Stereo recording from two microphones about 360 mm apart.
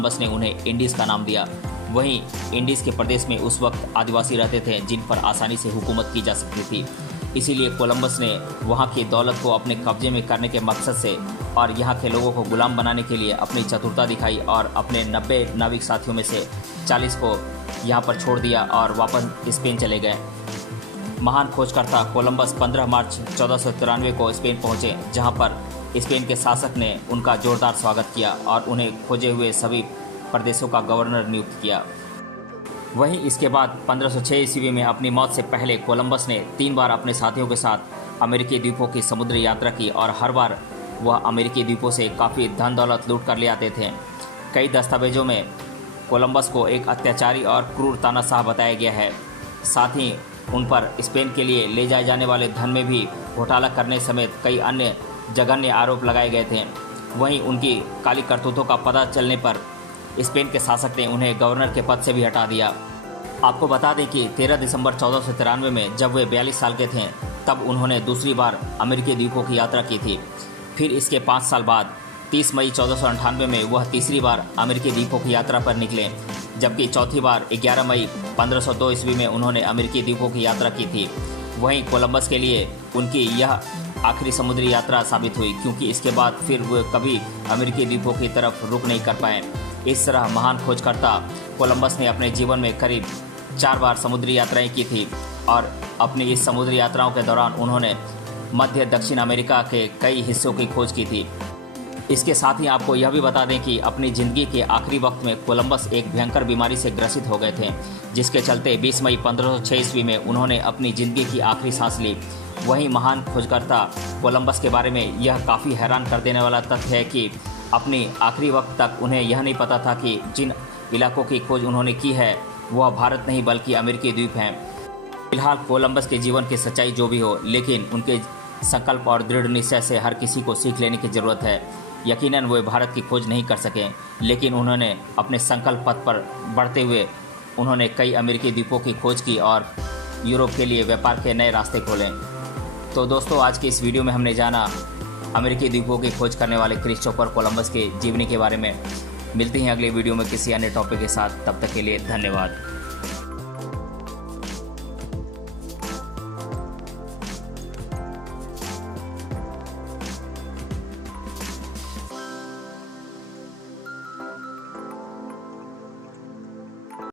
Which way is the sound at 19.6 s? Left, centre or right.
Centre.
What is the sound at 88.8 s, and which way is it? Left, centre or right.
Speech, centre.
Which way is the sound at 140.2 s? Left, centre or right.
Left.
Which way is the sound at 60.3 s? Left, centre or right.
Centre.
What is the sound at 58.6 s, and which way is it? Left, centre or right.
A man's voice, left.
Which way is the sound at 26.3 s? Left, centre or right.
Centre.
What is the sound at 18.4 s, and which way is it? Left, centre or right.
Speech, centre.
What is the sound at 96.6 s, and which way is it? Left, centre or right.
Speech, centre.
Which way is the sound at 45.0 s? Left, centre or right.
Centre.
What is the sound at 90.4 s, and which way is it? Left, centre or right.
Speech, centre.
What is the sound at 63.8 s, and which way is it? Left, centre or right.
Speech, centre.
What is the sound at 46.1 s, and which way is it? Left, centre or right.
A man's voice, left.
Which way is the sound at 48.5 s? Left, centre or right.
Centre.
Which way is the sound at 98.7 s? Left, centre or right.
Centre.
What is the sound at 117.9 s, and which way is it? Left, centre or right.
Speech, centre.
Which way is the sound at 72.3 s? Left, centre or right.
Centre.